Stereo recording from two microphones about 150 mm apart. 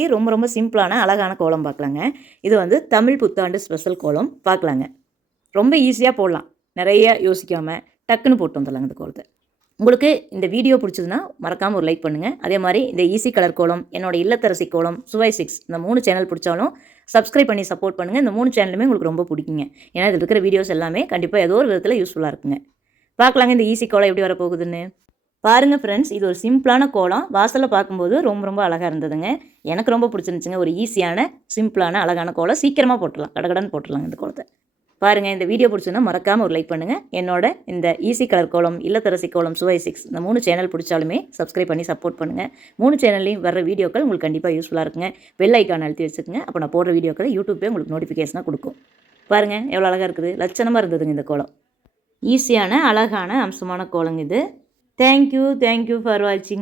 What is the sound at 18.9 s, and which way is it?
Speech, 20° right (ahead or behind).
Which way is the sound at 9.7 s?
10° right (ahead or behind).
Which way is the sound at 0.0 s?
15° right (ahead or behind).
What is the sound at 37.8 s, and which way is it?
Speech, 10° right (ahead or behind).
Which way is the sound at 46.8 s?
20° right (ahead or behind).